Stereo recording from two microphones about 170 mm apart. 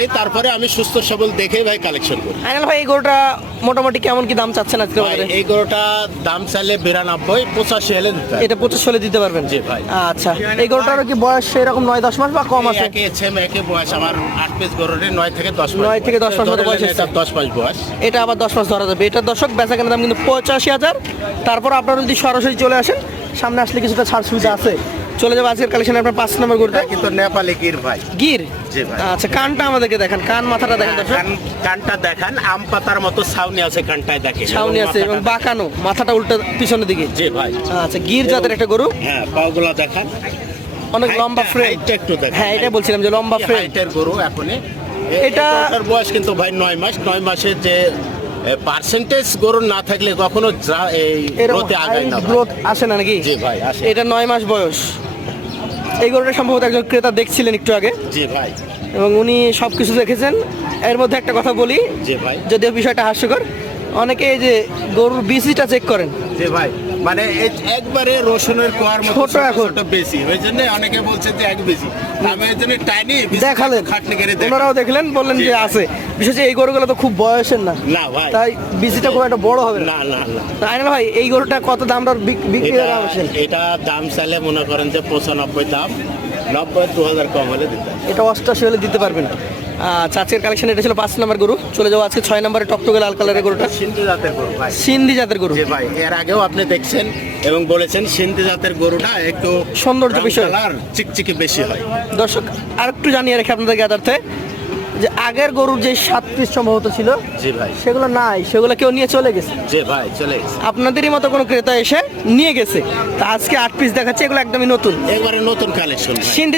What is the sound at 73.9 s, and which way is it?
Speech, 75° right (ahead or behind).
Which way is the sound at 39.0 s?
50° right (ahead or behind).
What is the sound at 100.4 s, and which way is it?
Speech, 80° right.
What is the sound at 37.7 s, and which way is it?
Speech, centre (ahead or behind).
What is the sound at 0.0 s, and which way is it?
Speech, 65° right (ahead or behind).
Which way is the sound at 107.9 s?
15° right (ahead or behind).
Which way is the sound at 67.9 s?
55° right (ahead or behind).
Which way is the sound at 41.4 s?
65° right (ahead or behind).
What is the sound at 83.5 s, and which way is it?
A man's voice, 45° right (ahead or behind).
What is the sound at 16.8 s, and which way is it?
Speech, 30° right (ahead or behind).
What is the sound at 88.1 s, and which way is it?
Speech, 20° right (ahead or behind).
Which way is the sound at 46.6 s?
45° right (ahead or behind).